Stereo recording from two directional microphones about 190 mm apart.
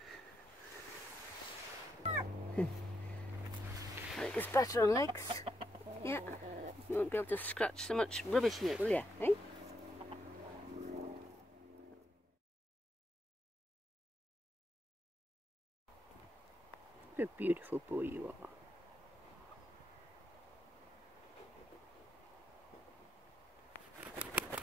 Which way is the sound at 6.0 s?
15° left (ahead or behind).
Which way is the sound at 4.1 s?
5° left (ahead or behind).